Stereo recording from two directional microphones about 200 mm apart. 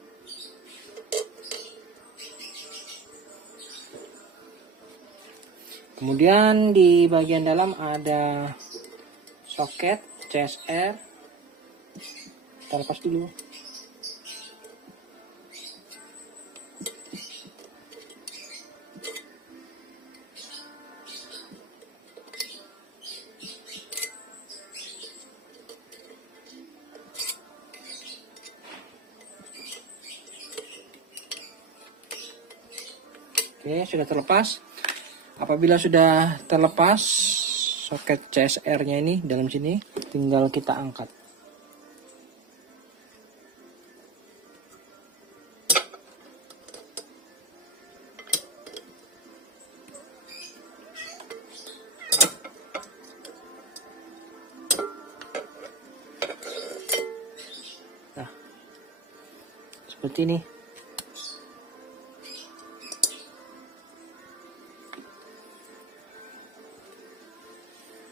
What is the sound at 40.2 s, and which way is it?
Speech, 25° right (ahead or behind).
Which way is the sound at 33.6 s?
40° right (ahead or behind).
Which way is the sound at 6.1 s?
35° right (ahead or behind).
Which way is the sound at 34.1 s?
50° right (ahead or behind).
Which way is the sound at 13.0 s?
50° right (ahead or behind).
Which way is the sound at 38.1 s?
40° right (ahead or behind).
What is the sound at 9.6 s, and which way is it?
Speech, 35° right (ahead or behind).